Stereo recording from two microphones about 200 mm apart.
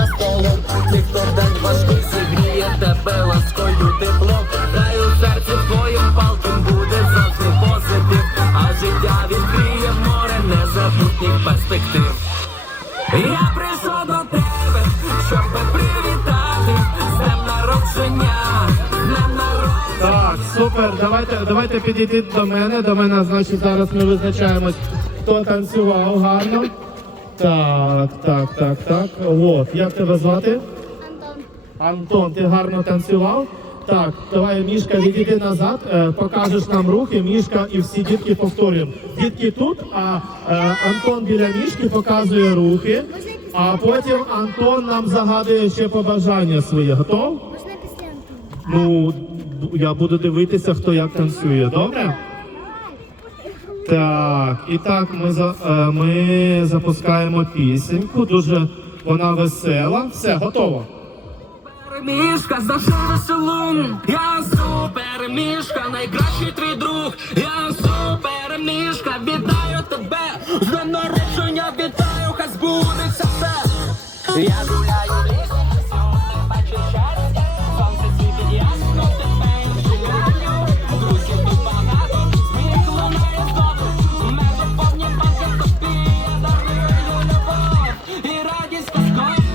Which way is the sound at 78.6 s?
35° right (ahead or behind).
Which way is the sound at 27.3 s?
60° right (ahead or behind).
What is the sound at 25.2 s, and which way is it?
A man's voice, 65° right (ahead or behind).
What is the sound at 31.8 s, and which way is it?
A man's voice, 60° right (ahead or behind).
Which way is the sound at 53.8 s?
40° right (ahead or behind).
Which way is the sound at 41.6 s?
65° right (ahead or behind).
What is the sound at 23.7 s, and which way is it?
A man's voice, centre (ahead or behind).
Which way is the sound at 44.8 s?
10° right (ahead or behind).